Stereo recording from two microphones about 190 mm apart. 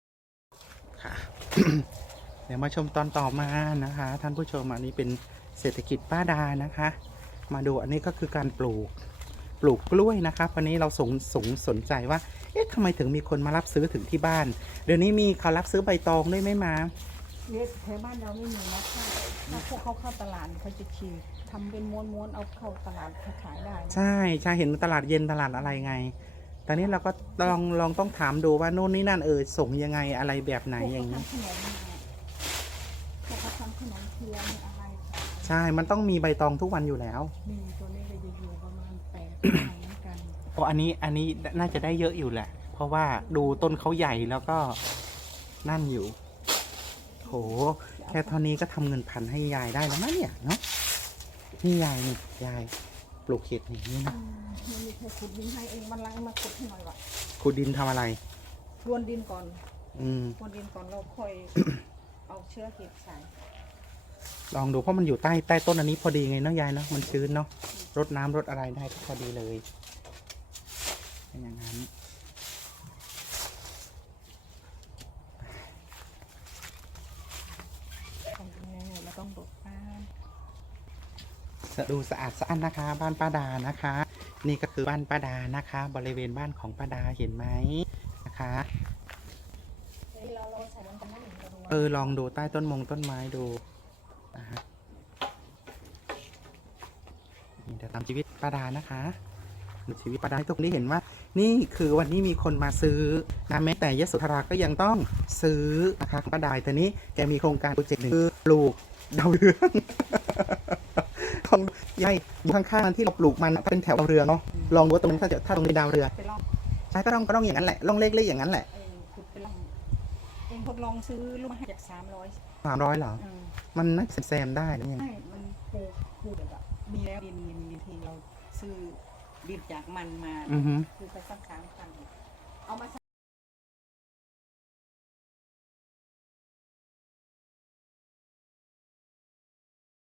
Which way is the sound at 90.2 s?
45° right (ahead or behind).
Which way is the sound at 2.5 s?
5° left (ahead or behind).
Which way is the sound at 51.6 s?
15° left (ahead or behind).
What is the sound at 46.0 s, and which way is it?
Snake, 25° right (ahead or behind).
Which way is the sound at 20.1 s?
10° right (ahead or behind).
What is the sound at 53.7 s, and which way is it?
Speech, centre (ahead or behind).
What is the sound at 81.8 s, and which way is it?
Speech, 5° right (ahead or behind).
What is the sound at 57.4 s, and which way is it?
Speech, 10° left (ahead or behind).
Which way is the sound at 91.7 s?
10° left (ahead or behind).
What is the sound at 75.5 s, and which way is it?
Walk, 15° left (ahead or behind).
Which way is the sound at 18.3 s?
20° right (ahead or behind).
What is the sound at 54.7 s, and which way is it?
Speech, 20° left (ahead or behind).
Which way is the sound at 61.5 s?
15° left (ahead or behind).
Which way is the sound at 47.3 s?
15° left (ahead or behind).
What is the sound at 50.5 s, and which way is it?
Speech, centre (ahead or behind).